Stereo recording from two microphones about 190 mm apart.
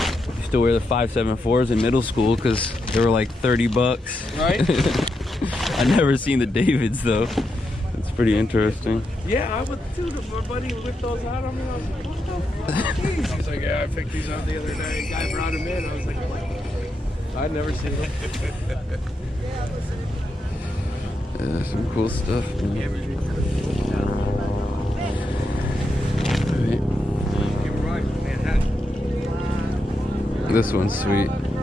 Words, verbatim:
Used to wear the five seven fours in middle school because they were like thirty bucks. Right? I never seen the Davids though. It's pretty interesting. Yeah, I would too. My buddy whipped those out on me. I was like, what the fuck? I was like, yeah, I picked these out the other day. A guy brought them in. I was like, what? I'd never seen them. Yeah, some cool stuff. Right. This one's sweet.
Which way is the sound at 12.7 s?
5° right (ahead or behind).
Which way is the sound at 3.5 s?
5° right (ahead or behind).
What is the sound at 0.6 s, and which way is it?
Speech, 60° left (ahead or behind).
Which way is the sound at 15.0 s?
Centre (ahead or behind).